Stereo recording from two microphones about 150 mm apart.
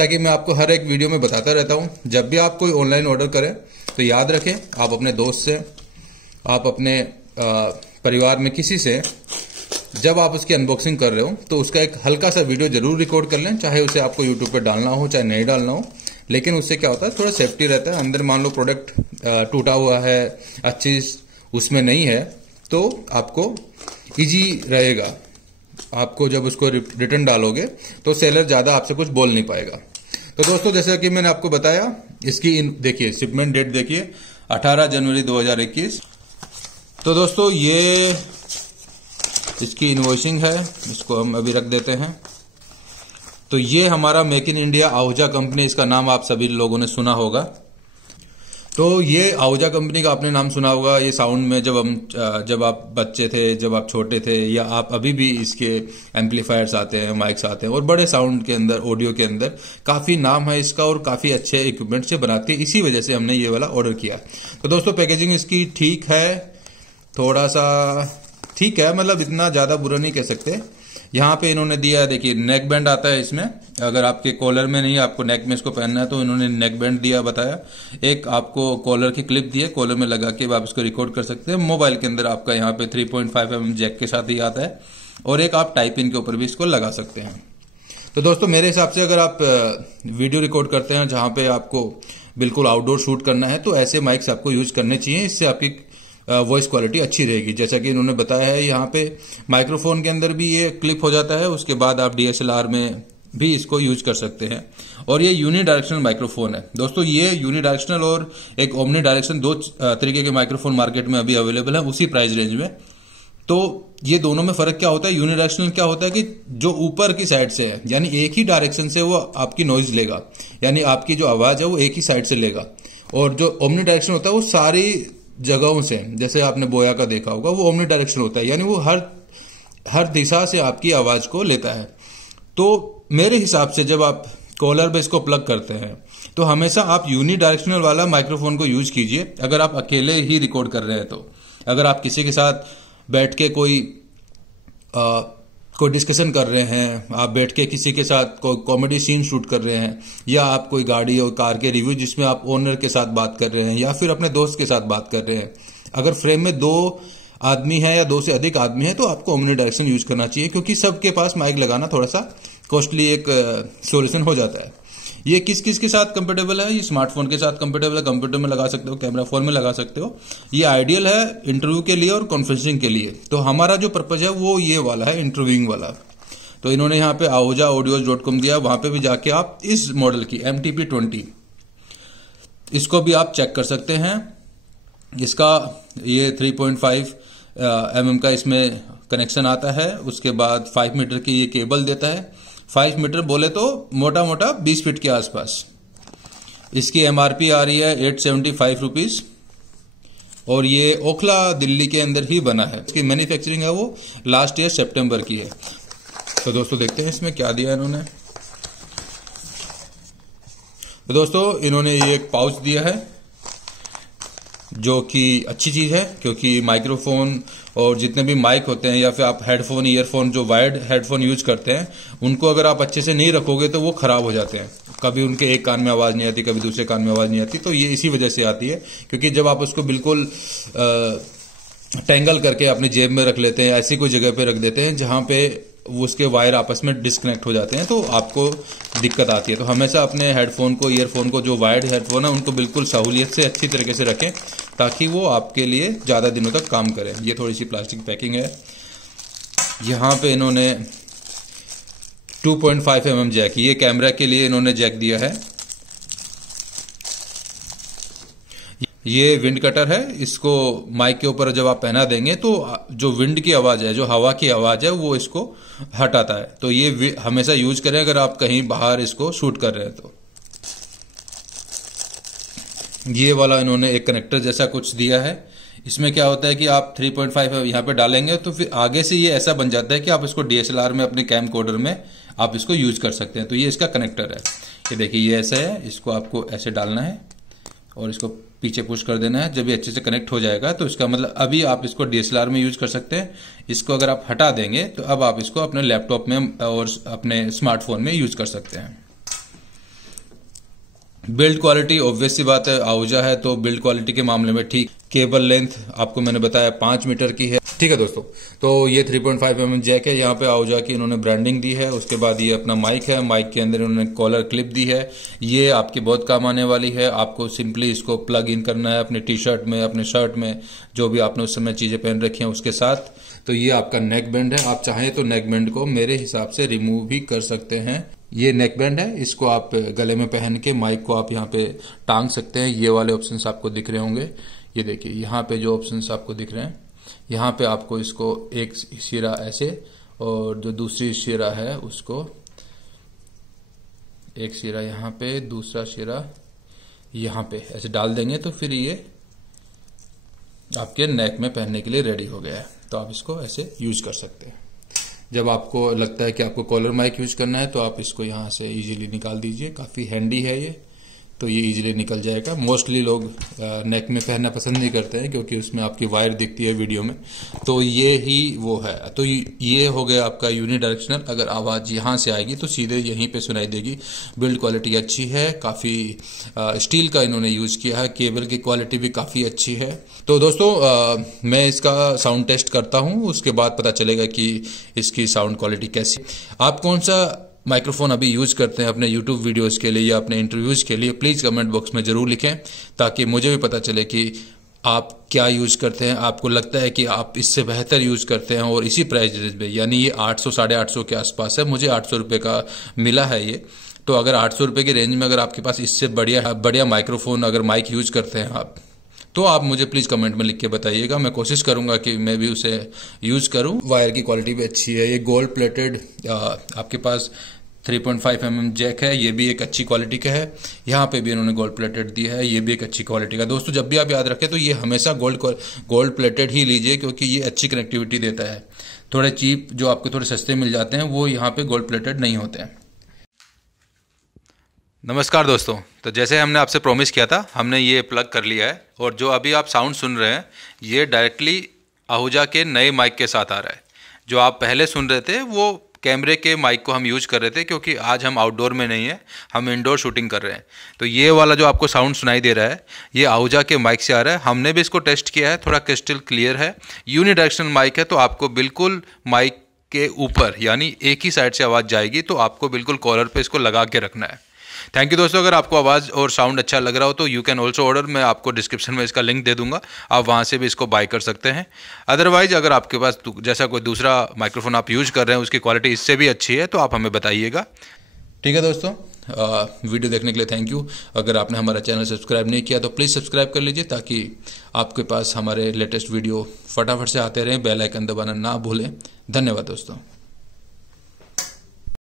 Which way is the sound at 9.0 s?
10° right (ahead or behind).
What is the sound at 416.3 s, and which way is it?
A man's voice, 50° right (ahead or behind).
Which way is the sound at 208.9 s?
15° right (ahead or behind).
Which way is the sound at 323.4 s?
85° right.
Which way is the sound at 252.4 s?
60° right (ahead or behind).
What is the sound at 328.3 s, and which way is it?
A man's voice, 80° right.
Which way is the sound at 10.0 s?
80° right.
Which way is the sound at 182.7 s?
45° right (ahead or behind).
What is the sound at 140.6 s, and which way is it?
A man's voice, 35° right (ahead or behind).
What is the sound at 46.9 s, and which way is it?
A man's voice, 45° right (ahead or behind).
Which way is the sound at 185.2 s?
45° right (ahead or behind).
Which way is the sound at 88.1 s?
65° right (ahead or behind).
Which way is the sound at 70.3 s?
60° right (ahead or behind).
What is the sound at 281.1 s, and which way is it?
Speech, 40° right (ahead or behind).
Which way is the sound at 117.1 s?
50° right (ahead or behind).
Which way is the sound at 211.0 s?
55° right (ahead or behind).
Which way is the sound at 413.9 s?
65° right (ahead or behind).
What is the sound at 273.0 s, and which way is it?
A man's voice, 55° right (ahead or behind).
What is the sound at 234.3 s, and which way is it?
A man's voice, 55° right (ahead or behind).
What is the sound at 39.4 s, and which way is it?
A man's voice, 50° right (ahead or behind).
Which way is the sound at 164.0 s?
60° right (ahead or behind).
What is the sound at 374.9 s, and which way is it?
A man's voice, 45° right (ahead or behind).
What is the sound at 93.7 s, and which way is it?
A man's voice, 60° right (ahead or behind).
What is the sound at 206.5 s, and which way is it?
Speech, 60° right (ahead or behind).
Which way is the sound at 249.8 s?
45° right (ahead or behind).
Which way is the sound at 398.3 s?
40° right (ahead or behind).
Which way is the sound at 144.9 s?
55° right (ahead or behind).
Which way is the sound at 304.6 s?
45° right (ahead or behind).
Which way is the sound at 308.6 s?
85° right.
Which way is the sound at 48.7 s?
60° right (ahead or behind).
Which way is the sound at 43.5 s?
50° right (ahead or behind).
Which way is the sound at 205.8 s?
25° right (ahead or behind).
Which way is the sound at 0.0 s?
75° right (ahead or behind).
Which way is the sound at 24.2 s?
80° right.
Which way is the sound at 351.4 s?
45° right (ahead or behind).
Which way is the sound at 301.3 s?
45° right (ahead or behind).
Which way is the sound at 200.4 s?
50° right (ahead or behind).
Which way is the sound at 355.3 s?
65° right (ahead or behind).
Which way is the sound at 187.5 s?
45° right (ahead or behind).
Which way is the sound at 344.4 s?
35° right (ahead or behind).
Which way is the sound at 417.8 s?
35° right (ahead or behind).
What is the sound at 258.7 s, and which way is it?
A man's voice, 50° right (ahead or behind).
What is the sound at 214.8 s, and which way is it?
A man's voice, 50° right (ahead or behind).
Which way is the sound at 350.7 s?
35° right (ahead or behind).